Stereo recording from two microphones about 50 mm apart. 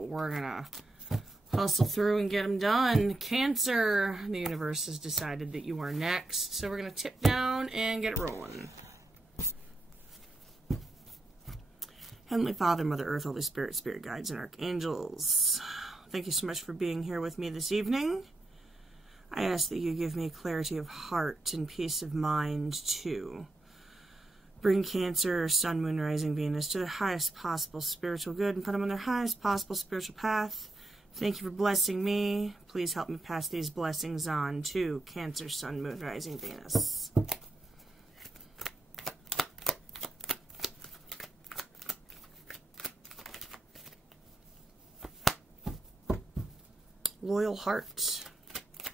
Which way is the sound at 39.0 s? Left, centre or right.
Centre.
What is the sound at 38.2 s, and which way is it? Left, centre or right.
Shuffling cards, centre.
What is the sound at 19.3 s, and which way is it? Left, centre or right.
Speech, centre.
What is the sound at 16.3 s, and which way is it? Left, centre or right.
Speech, centre.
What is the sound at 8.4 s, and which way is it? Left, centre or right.
Speech, right.